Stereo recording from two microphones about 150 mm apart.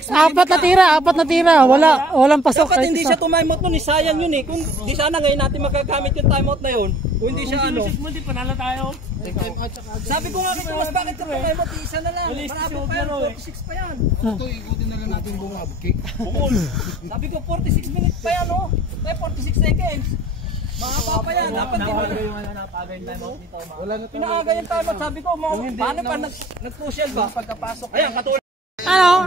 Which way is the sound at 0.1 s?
5° right (ahead or behind).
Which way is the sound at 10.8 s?
55° right (ahead or behind).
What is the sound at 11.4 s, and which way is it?
Speech, 90° right.